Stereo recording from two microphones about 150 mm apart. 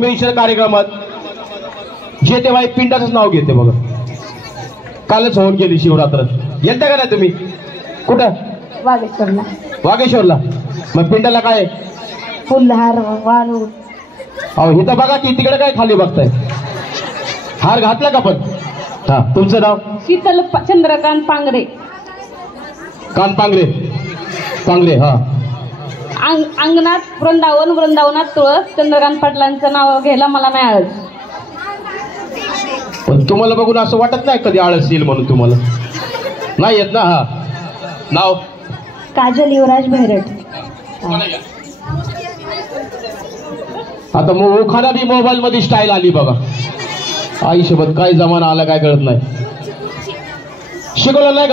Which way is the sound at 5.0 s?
15° left (ahead or behind).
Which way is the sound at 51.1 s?
30° left (ahead or behind).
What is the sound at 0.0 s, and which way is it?
A man's voice, 20° left (ahead or behind).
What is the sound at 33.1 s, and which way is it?
A woman's voice, 10° left (ahead or behind).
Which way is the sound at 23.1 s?
20° left (ahead or behind).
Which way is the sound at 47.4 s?
25° left (ahead or behind).